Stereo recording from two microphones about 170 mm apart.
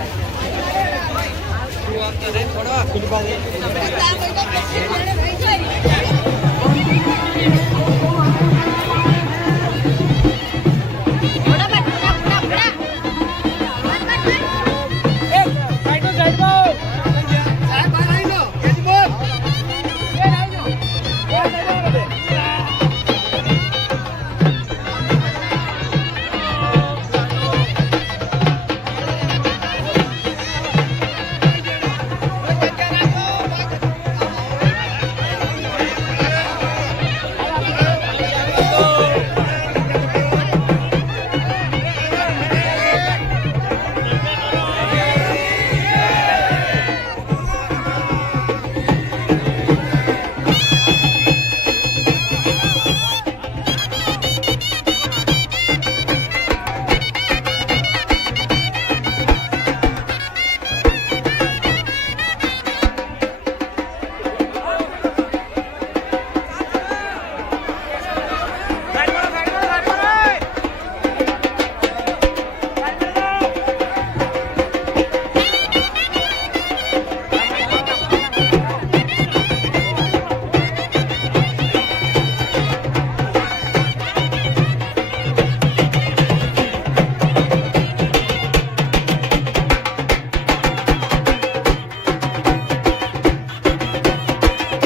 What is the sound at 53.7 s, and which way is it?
Music, 30° right (ahead or behind).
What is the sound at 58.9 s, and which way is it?
Music, 20° left (ahead or behind).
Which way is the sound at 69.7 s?
5° left (ahead or behind).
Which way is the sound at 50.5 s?
40° right (ahead or behind).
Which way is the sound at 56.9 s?
5° right (ahead or behind).